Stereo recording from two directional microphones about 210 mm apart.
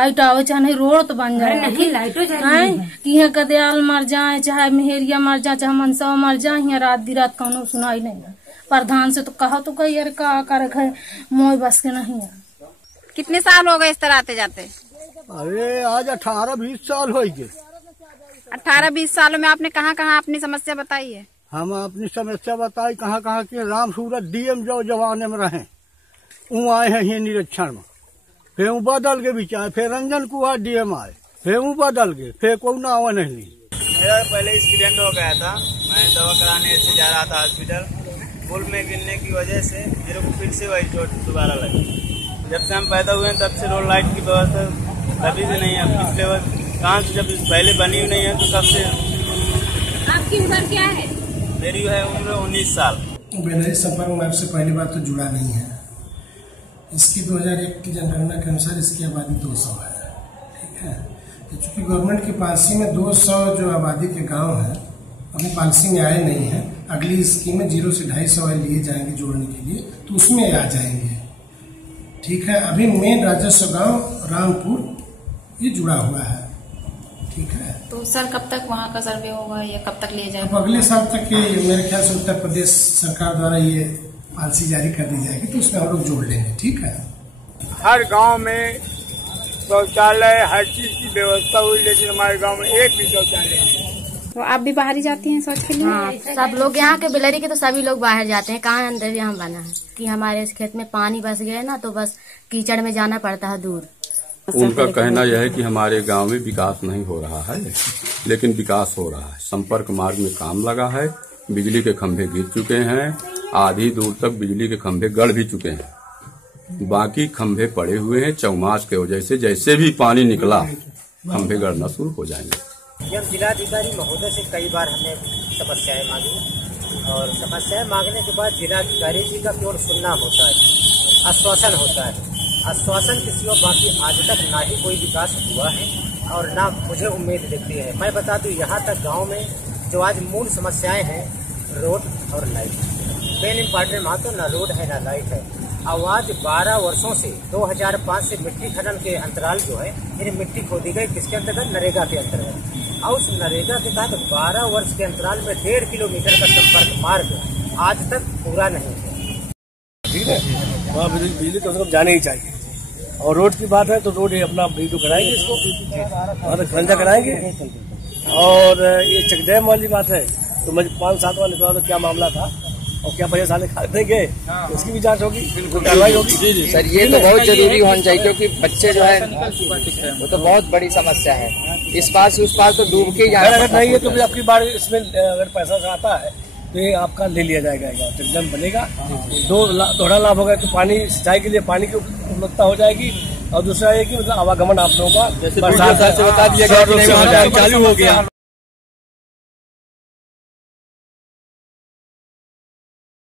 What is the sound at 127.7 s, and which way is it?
Speech, 5° right (ahead or behind).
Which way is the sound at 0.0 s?
5° right (ahead or behind).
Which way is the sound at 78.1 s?
10° right (ahead or behind).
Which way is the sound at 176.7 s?
45° left (ahead or behind).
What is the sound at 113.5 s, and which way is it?
Speech, 5° right (ahead or behind).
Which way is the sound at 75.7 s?
Centre (ahead or behind).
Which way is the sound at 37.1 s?
10° right (ahead or behind).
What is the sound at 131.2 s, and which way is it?
Speech, centre (ahead or behind).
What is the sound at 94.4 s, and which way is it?
A woman's voice, 10° left (ahead or behind).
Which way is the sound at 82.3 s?
5° right (ahead or behind).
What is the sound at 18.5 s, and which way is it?
Speech, 5° right (ahead or behind).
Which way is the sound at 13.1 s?
5° right (ahead or behind).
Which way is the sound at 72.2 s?
Centre (ahead or behind).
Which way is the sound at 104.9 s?
5° right (ahead or behind).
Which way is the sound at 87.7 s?
5° right (ahead or behind).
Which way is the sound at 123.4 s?
Centre (ahead or behind).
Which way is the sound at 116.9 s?
Centre (ahead or behind).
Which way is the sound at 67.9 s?
Centre (ahead or behind).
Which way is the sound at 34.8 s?
5° right (ahead or behind).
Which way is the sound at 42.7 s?
Centre (ahead or behind).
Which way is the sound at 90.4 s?
Centre (ahead or behind).